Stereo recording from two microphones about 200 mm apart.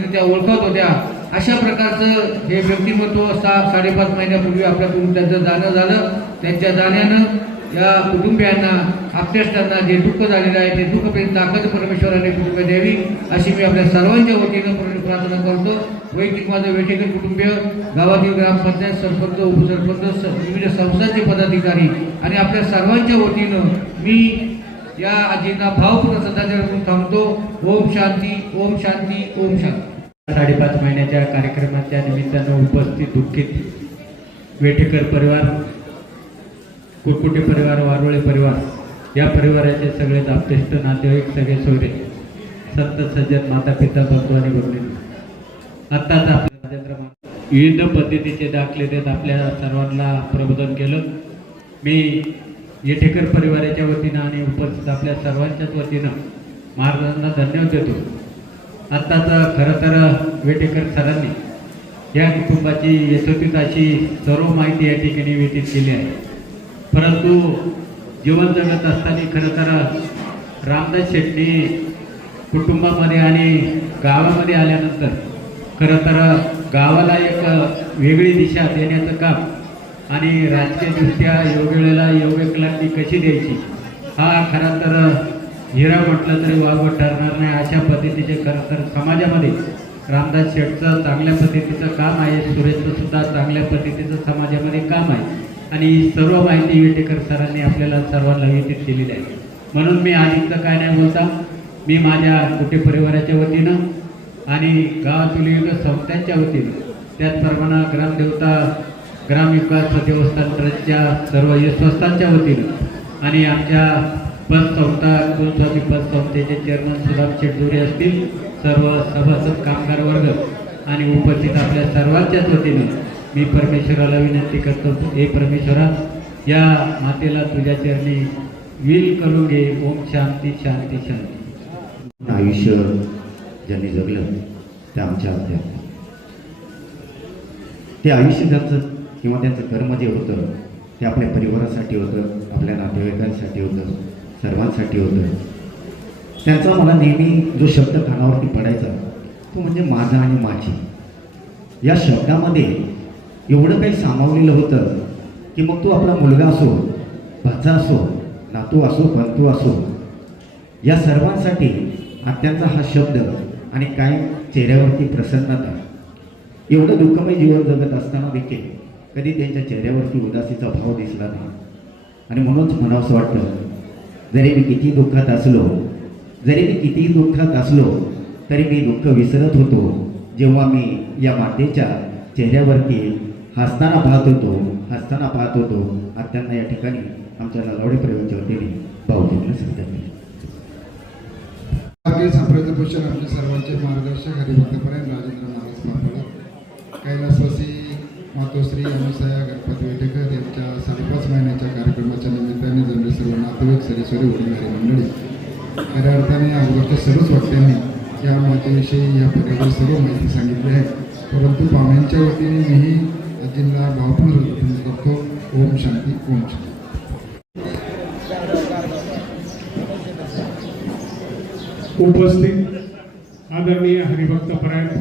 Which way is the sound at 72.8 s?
50° right (ahead or behind).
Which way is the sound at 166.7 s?
50° right (ahead or behind).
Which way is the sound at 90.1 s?
50° right (ahead or behind).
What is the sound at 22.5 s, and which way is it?
A man's voice, 50° right (ahead or behind).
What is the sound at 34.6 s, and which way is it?
A man's voice, 50° right (ahead or behind).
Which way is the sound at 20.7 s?
50° right (ahead or behind).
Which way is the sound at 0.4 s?
50° right (ahead or behind).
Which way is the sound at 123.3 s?
50° right (ahead or behind).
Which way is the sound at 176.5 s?
50° right (ahead or behind).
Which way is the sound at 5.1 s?
50° right (ahead or behind).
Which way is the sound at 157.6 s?
50° right (ahead or behind).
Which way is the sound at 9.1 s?
50° right (ahead or behind).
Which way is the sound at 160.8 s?
50° right (ahead or behind).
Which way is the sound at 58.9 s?
50° right (ahead or behind).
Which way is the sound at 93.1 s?
50° right (ahead or behind).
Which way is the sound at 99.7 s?
50° right (ahead or behind).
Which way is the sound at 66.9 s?
50° right (ahead or behind).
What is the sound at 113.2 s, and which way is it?
A man's voice, 50° right (ahead or behind).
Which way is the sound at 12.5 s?
50° right (ahead or behind).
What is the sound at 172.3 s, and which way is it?
A man's voice, 50° right (ahead or behind).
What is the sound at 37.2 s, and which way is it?
A man's voice, 50° right (ahead or behind).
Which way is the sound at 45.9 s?
50° right (ahead or behind).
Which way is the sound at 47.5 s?
50° right (ahead or behind).